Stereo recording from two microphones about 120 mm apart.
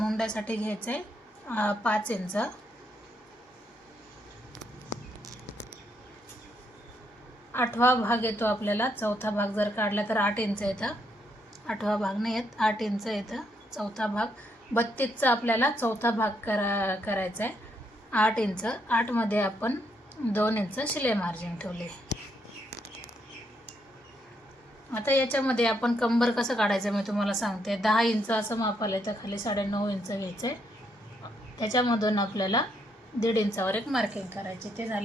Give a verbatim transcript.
मुंड्यासाठी घ्यायचं आहे पाच इंच. आठवा भाग येतो आपल्याला. चौथा भाग जर काढला तर आठ इंच येतं. आठवा भाग नाही येत, आठ इंच येतं. चौथा भाग बत्तीसचा आपल्याला चौथा भाग करा करायचा आहे. आठ इंच. आठमध्ये आपण दोन इंच शिलाई मार्जिन ठेवले. आता याच्यामध्ये आपण कंबर कसं काढायचं मी तुम्हाला सांगते. दहा इंच असं मापाला तर खाली साडेनऊ इंच घ्यायचं आहे. त्याच्यामधून आपल्याला दीड इंचावर एक मार्किंग करायचे. ते झाले.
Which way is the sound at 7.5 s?
20° left (ahead or behind).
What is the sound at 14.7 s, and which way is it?
A woman's voice, 15° left (ahead or behind).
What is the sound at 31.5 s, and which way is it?
A woman's voice, 30° left (ahead or behind).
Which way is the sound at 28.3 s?
15° left (ahead or behind).